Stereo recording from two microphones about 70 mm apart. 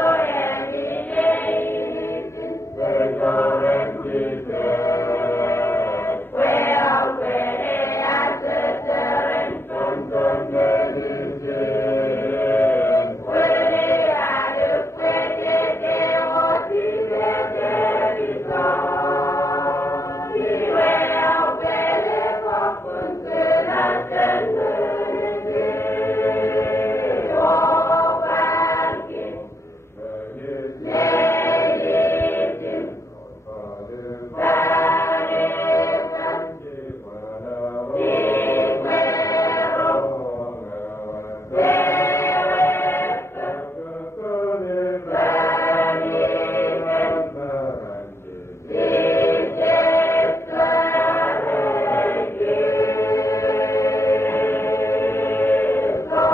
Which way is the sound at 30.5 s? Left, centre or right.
Left.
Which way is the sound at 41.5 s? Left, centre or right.
Left.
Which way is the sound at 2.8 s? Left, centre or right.
Left.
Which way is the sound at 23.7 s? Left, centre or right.
Left.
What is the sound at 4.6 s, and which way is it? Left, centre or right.
Music, left.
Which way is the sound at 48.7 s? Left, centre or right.
Left.